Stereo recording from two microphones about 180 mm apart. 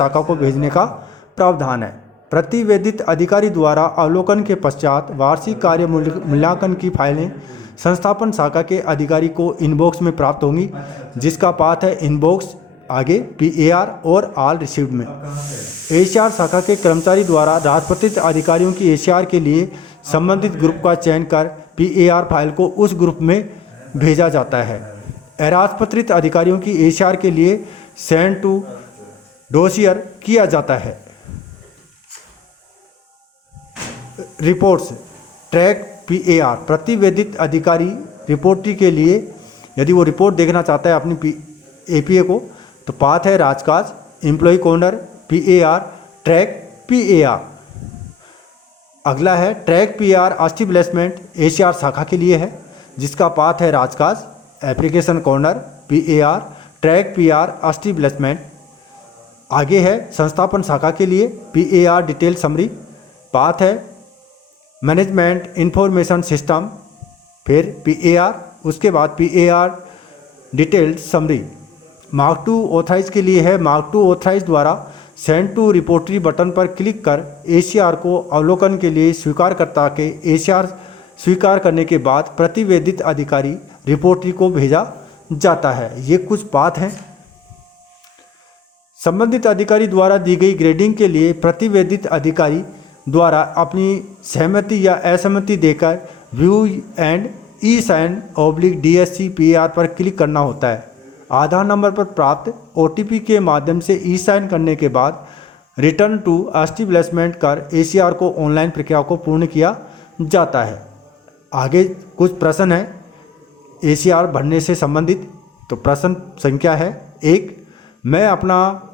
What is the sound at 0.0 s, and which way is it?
A man's voice, 25° left (ahead or behind).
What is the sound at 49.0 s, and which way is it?
Speech, 25° left (ahead or behind).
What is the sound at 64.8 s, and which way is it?
Speech, 25° left (ahead or behind).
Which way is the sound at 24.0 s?
30° left (ahead or behind).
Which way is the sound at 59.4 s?
25° left (ahead or behind).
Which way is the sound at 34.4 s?
25° left (ahead or behind).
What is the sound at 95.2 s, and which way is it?
A man's voice, 25° left (ahead or behind).